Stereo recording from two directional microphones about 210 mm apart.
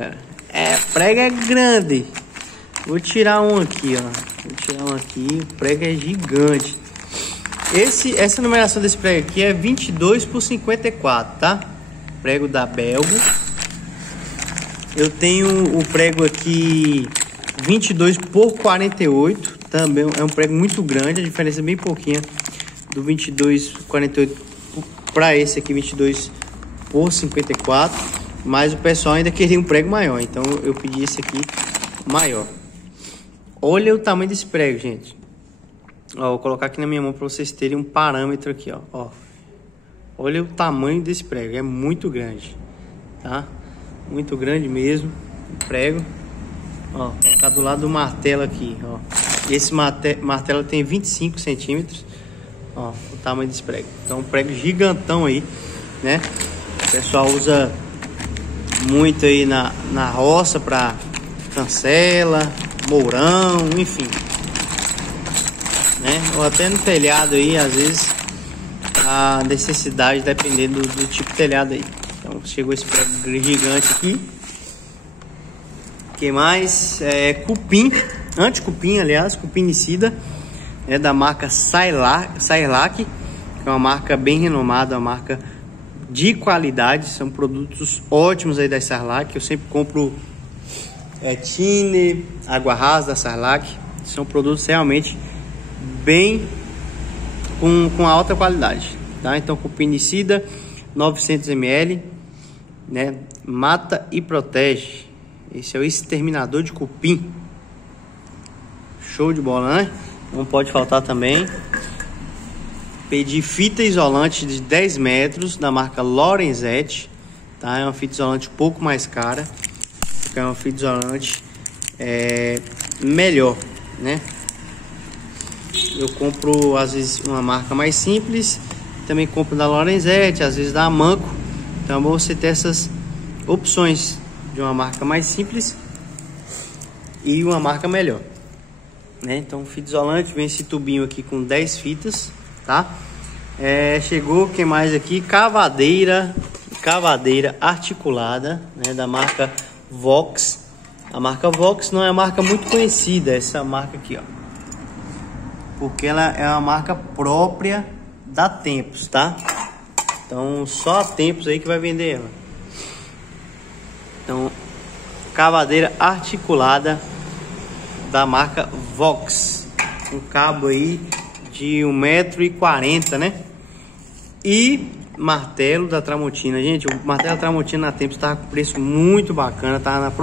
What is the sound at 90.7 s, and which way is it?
A man's voice, 25° right (ahead or behind).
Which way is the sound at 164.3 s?
Centre (ahead or behind).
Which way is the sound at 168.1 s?
5° right (ahead or behind).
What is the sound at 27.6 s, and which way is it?
A man's voice, centre (ahead or behind).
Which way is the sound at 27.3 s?
15° right (ahead or behind).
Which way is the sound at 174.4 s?
5° right (ahead or behind).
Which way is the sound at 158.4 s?
10° right (ahead or behind).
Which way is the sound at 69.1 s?
Centre (ahead or behind).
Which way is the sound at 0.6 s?
5° right (ahead or behind).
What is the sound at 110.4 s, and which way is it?
A man's voice, 10° left (ahead or behind).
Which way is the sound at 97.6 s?
5° right (ahead or behind).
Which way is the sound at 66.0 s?
Centre (ahead or behind).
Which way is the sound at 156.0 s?
5° right (ahead or behind).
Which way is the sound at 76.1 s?
5° right (ahead or behind).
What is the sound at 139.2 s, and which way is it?
Speech, 5° right (ahead or behind).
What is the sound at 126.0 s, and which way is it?
A man's voice, centre (ahead or behind).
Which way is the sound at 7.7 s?
Centre (ahead or behind).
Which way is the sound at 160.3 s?
Centre (ahead or behind).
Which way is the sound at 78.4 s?
10° right (ahead or behind).